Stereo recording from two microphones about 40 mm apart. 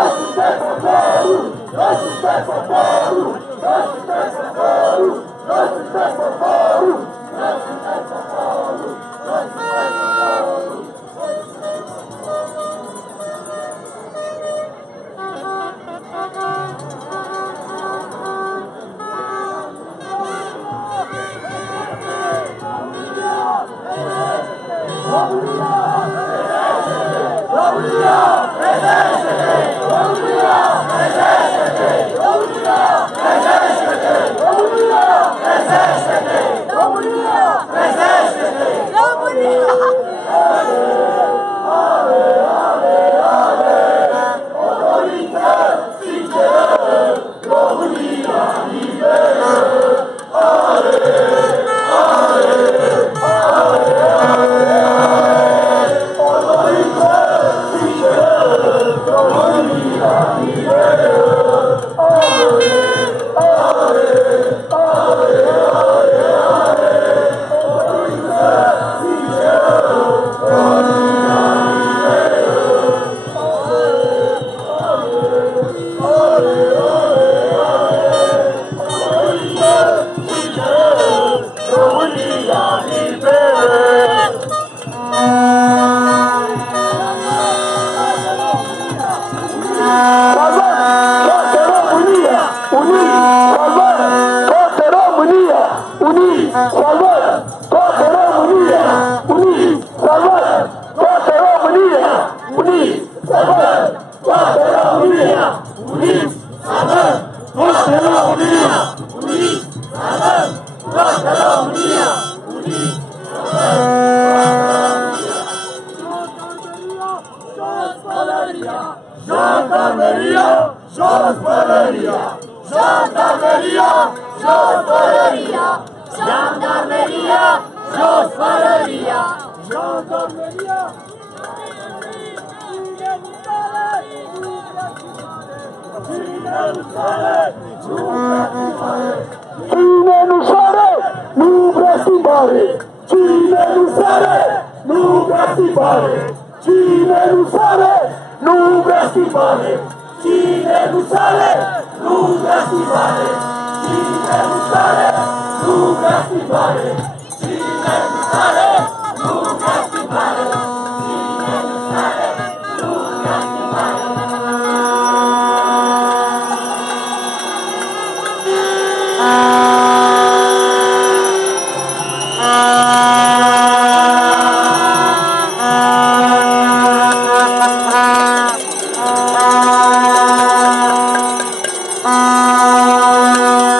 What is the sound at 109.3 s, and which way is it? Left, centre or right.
Music, centre.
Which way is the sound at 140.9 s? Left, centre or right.
Left.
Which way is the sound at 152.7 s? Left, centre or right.
Centre.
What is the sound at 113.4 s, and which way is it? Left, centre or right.
Livestock, centre.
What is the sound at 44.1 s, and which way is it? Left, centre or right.
Chant, right.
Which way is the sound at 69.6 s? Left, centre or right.
Centre.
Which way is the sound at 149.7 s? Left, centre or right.
Centre.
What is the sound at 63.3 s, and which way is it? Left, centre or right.
Crowd, left.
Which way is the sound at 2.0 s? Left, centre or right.
Right.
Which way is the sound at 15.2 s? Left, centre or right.
Left.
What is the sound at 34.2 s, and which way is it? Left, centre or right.
Crowd, left.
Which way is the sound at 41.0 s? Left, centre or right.
Left.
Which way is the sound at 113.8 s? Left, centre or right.
Right.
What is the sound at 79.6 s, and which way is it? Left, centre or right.
Music, centre.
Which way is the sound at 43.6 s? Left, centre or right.
Right.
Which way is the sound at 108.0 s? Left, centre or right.
Right.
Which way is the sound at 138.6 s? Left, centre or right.
Right.